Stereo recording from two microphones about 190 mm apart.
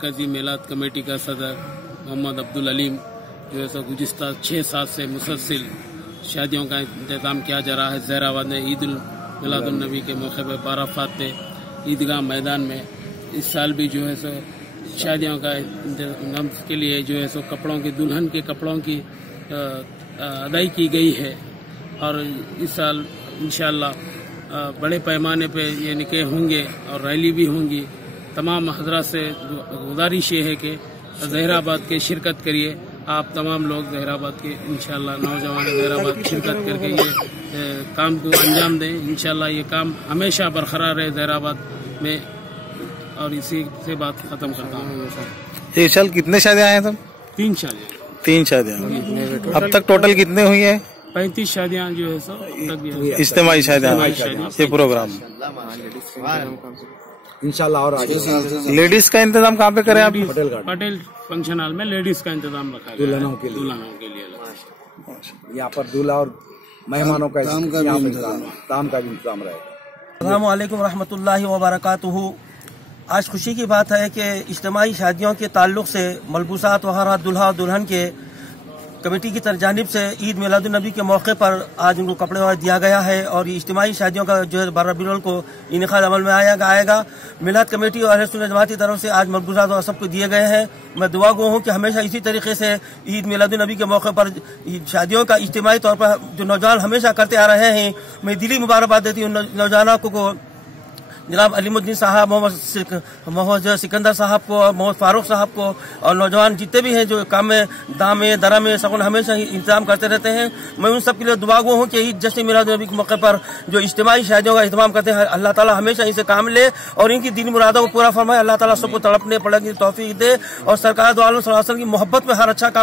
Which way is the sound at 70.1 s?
Centre (ahead or behind).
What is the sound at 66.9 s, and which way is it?
A man's voice, 25° left (ahead or behind).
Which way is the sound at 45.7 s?
10° right (ahead or behind).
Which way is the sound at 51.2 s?
5° left (ahead or behind).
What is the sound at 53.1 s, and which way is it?
A man's voice, 5° right (ahead or behind).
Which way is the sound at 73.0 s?
Centre (ahead or behind).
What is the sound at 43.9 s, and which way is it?
A man's voice, 5° left (ahead or behind).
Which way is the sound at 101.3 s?
Centre (ahead or behind).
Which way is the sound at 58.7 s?
10° right (ahead or behind).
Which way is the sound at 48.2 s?
5° right (ahead or behind).